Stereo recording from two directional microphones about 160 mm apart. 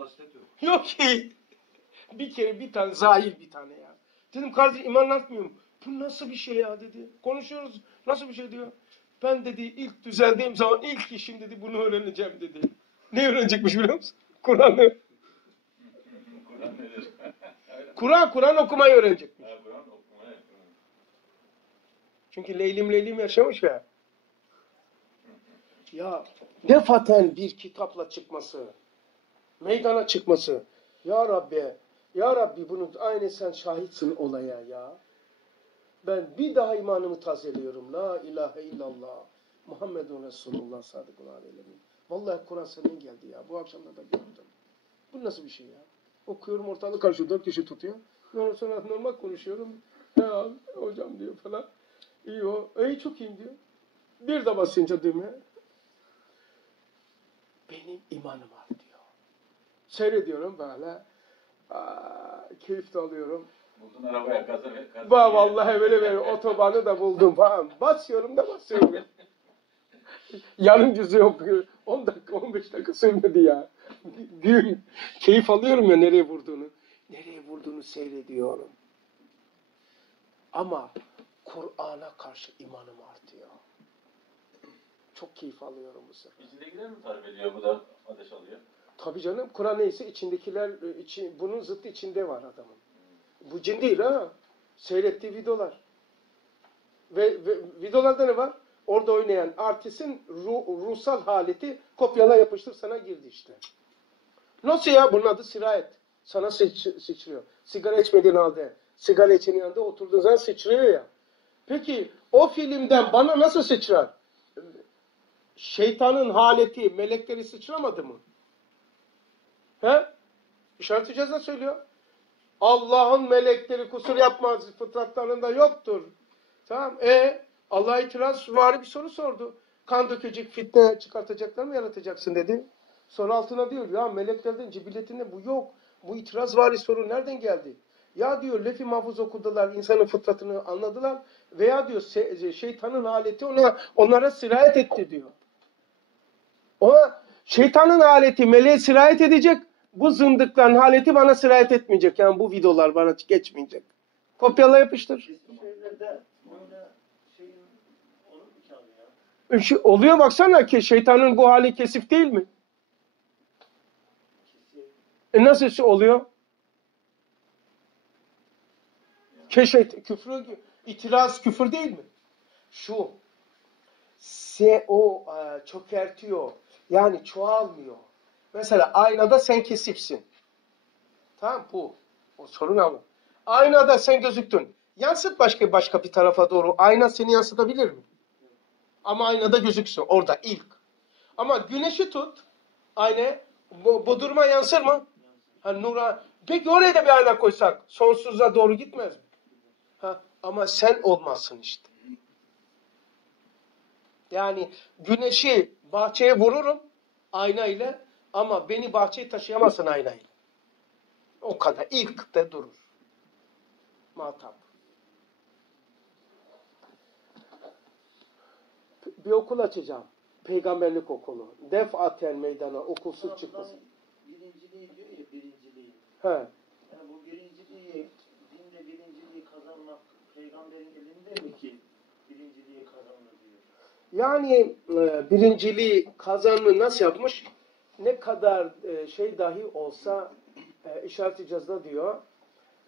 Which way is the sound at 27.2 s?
40° right (ahead or behind).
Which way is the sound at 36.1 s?
30° left (ahead or behind).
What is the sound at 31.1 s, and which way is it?
A man's voice, 30° left (ahead or behind).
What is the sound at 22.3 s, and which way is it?
A man's voice, 45° right (ahead or behind).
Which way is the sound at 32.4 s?
30° right (ahead or behind).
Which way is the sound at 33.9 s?
30° left (ahead or behind).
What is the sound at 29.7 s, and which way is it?
Speech, 40° right (ahead or behind).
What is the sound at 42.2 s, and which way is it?
Speech, 30° left (ahead or behind).